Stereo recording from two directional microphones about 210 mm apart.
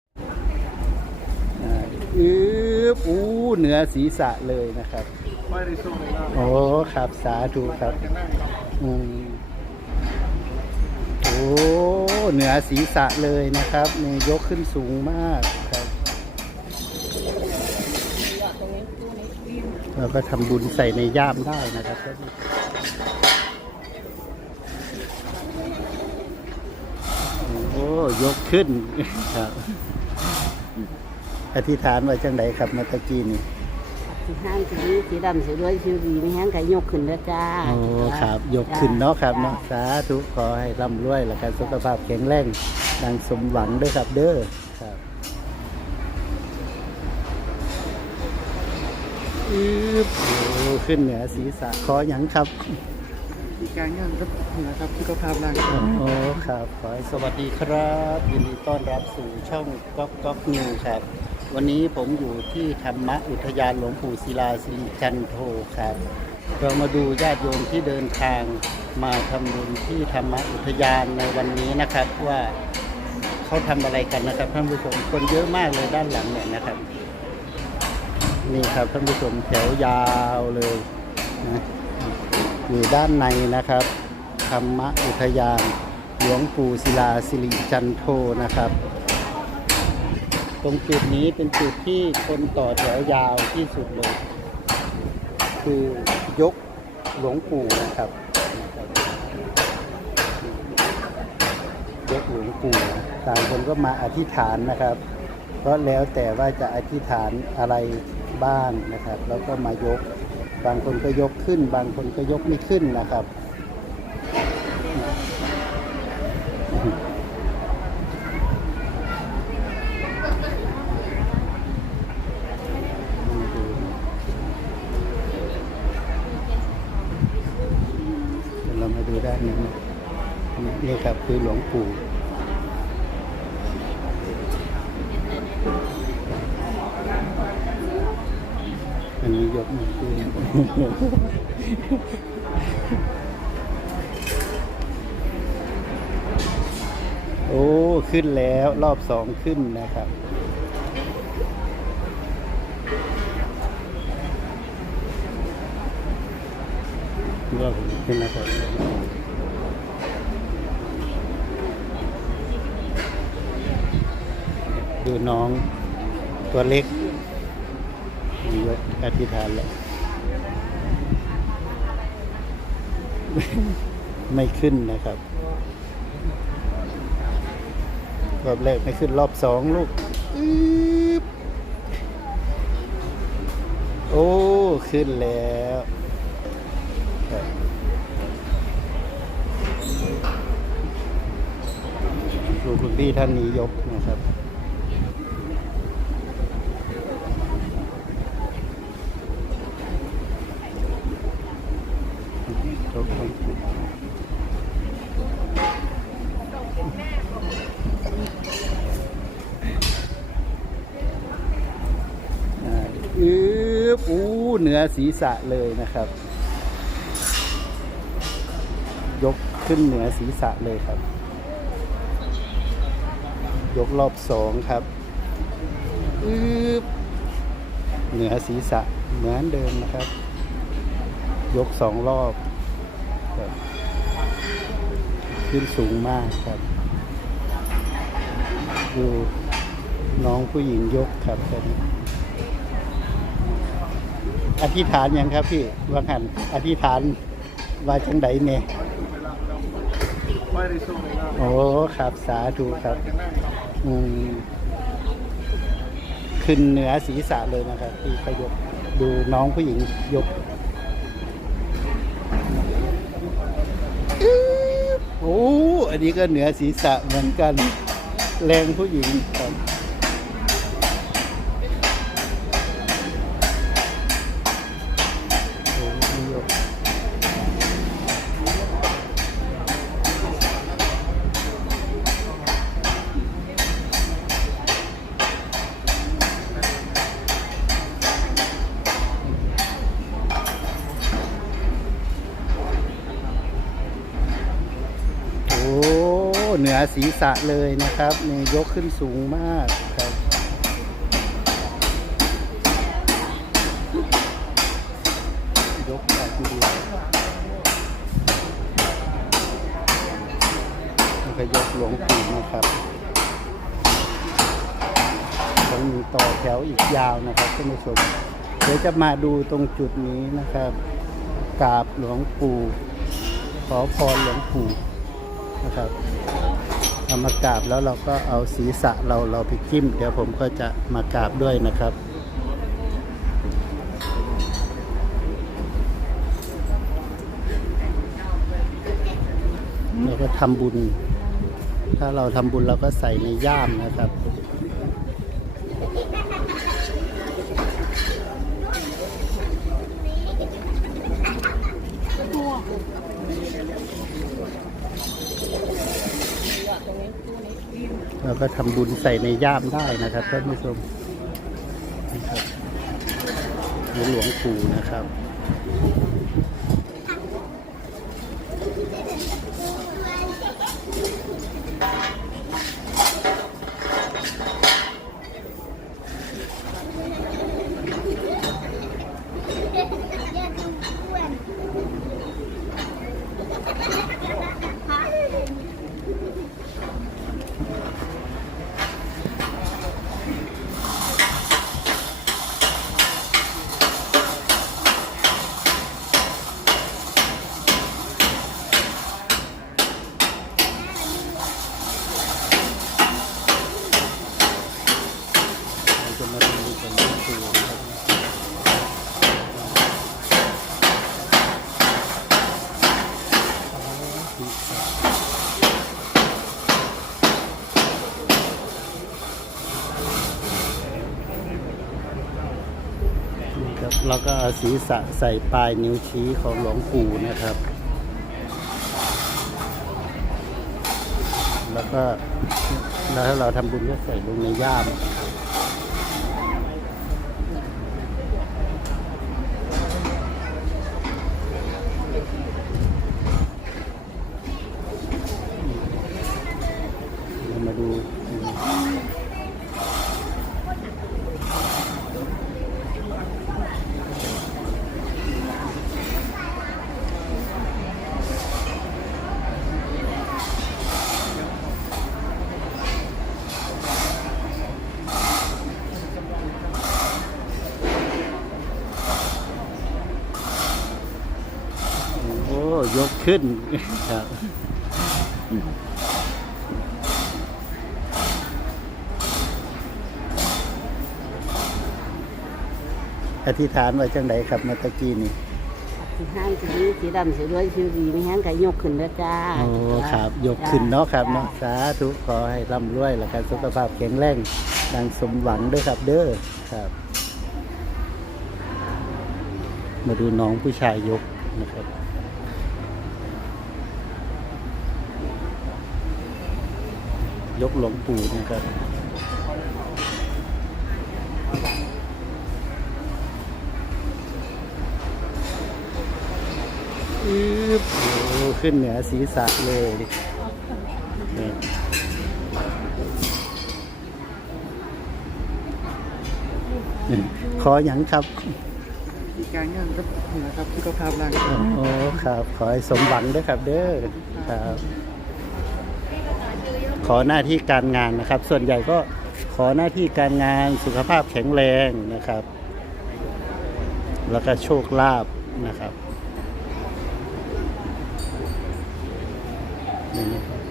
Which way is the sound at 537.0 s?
Centre (ahead or behind).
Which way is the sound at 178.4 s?
Centre (ahead or behind).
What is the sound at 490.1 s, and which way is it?
Speech, 30° right (ahead or behind).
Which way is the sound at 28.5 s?
5° right (ahead or behind).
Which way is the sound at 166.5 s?
Centre (ahead or behind).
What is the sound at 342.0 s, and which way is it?
Speech, 25° right (ahead or behind).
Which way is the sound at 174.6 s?
Centre (ahead or behind).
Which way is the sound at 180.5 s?
Centre (ahead or behind).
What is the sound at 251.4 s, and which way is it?
Speech, 5° right (ahead or behind).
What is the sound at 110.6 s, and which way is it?
Speech, 15° right (ahead or behind).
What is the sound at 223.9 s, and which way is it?
Speech, centre (ahead or behind).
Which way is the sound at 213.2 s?
10° right (ahead or behind).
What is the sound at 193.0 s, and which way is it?
Speech, 5° right (ahead or behind).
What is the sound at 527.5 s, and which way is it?
Speech, 10° right (ahead or behind).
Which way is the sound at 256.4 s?
Centre (ahead or behind).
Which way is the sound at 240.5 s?
5° right (ahead or behind).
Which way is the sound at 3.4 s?
10° right (ahead or behind).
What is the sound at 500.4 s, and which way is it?
Speech, 10° right (ahead or behind).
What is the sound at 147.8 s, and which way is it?
Speech, centre (ahead or behind).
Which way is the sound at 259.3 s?
5° right (ahead or behind).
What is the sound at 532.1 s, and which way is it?
Speech, 15° right (ahead or behind).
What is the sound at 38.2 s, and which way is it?
Speech, 30° right (ahead or behind).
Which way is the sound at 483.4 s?
15° right (ahead or behind).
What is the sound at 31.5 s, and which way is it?
Speech, 15° right (ahead or behind).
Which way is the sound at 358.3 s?
15° right (ahead or behind).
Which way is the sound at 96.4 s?
15° right (ahead or behind).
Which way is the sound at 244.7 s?
5° right (ahead or behind).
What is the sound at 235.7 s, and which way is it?
Speech, 10° right (ahead or behind).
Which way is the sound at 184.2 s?
Centre (ahead or behind).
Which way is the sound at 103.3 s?
15° right (ahead or behind).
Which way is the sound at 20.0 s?
10° right (ahead or behind).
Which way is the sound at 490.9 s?
10° right (ahead or behind).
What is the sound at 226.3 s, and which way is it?
Speech, 5° right (ahead or behind).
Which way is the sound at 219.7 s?
10° right (ahead or behind).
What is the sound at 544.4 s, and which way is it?
A man's voice, centre (ahead or behind).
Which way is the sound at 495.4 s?
15° right (ahead or behind).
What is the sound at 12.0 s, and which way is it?
Speech, 10° right (ahead or behind).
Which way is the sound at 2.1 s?
10° right (ahead or behind).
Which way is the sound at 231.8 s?
5° right (ahead or behind).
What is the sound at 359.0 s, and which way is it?
Speech, 5° right (ahead or behind).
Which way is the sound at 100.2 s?
25° left (ahead or behind).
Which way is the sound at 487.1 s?
5° right (ahead or behind).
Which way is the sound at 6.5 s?
5° right (ahead or behind).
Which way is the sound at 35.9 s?
10° right (ahead or behind).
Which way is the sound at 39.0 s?
10° right (ahead or behind).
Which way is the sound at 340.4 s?
20° right (ahead or behind).